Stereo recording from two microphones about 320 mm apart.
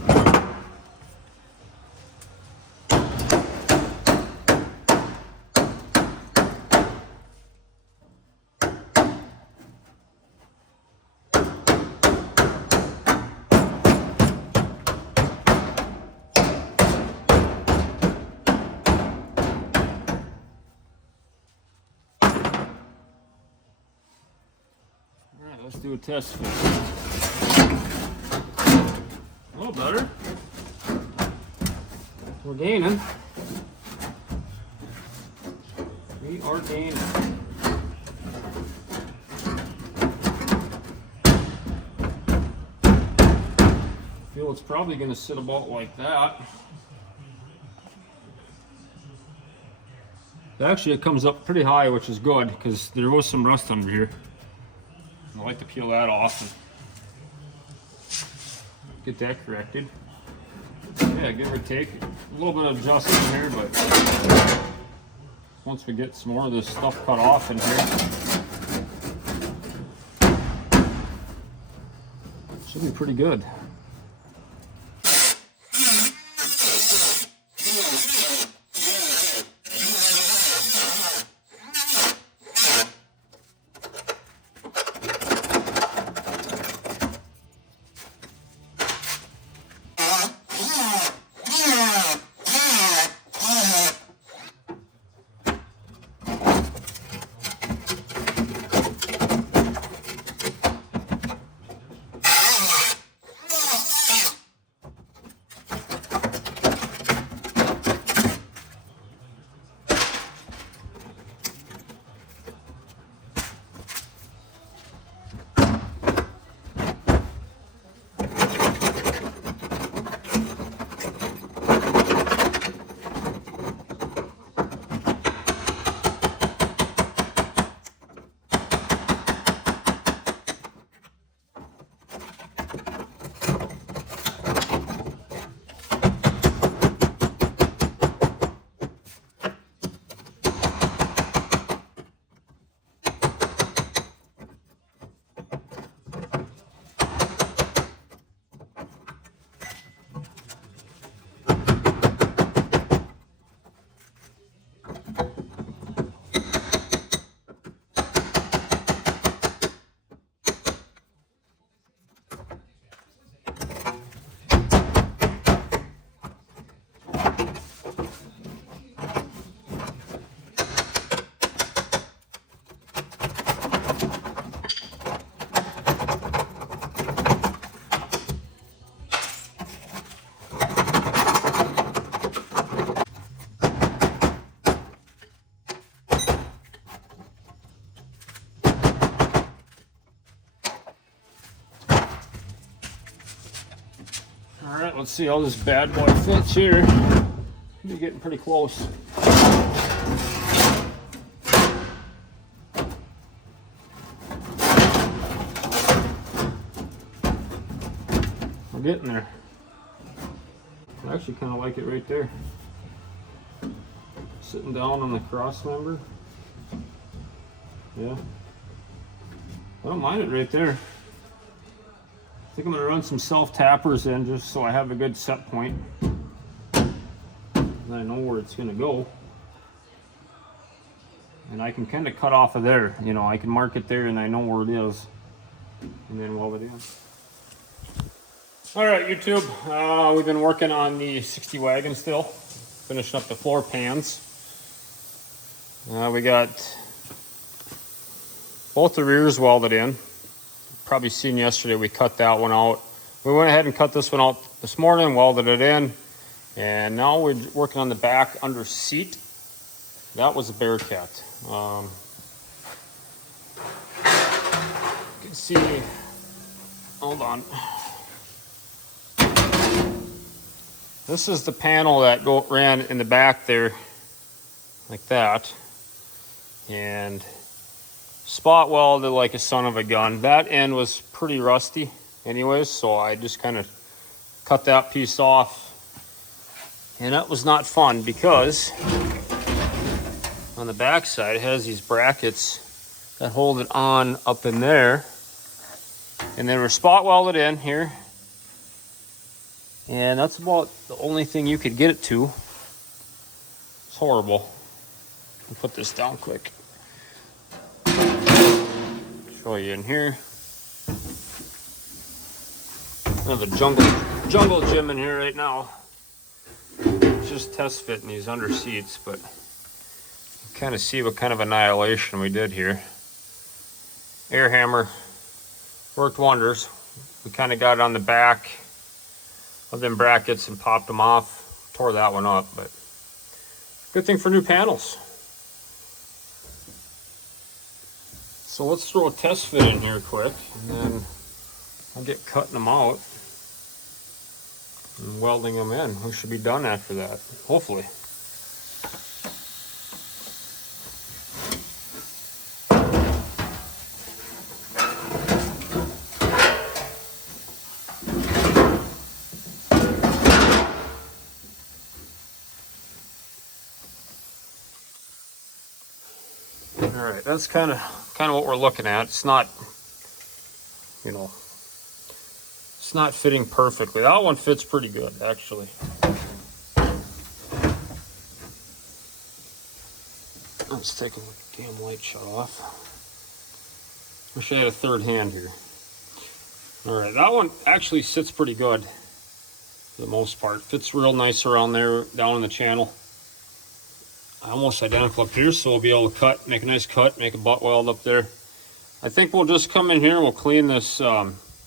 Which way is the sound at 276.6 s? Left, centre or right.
Centre.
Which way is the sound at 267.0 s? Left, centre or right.
Centre.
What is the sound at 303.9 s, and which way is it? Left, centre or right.
Speech, left.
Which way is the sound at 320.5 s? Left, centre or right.
Centre.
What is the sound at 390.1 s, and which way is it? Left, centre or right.
Speech, centre.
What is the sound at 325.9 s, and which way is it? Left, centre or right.
Speech, centre.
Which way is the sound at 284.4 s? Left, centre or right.
Centre.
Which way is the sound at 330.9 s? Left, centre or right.
Centre.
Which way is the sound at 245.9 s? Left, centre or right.
Centre.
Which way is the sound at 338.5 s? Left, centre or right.
Centre.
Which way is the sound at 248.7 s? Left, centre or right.
Centre.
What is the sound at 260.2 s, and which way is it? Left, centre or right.
Speech, centre.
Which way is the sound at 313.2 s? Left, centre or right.
Centre.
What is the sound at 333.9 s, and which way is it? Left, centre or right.
Speech, centre.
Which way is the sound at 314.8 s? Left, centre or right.
Centre.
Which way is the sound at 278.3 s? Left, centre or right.
Centre.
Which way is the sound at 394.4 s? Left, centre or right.
Centre.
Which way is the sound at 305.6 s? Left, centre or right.
Centre.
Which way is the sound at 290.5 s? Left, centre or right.
Centre.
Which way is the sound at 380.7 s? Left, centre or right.
Centre.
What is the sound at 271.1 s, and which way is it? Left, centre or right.
Speech, centre.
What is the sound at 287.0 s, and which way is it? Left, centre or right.
Speech, centre.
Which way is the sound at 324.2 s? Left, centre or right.
Centre.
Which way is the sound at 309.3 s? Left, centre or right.
Centre.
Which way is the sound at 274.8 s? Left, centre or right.
Centre.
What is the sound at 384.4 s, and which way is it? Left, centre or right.
Speech, centre.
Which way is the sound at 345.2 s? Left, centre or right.
Left.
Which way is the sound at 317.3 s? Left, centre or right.
Centre.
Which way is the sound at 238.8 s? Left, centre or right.
Centre.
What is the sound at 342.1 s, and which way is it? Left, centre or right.
Speech, left.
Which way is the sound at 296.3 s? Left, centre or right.
Centre.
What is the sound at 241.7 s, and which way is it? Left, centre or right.
A man's voice, centre.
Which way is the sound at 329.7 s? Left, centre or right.
Centre.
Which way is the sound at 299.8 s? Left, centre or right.
Centre.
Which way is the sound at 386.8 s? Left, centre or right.
Centre.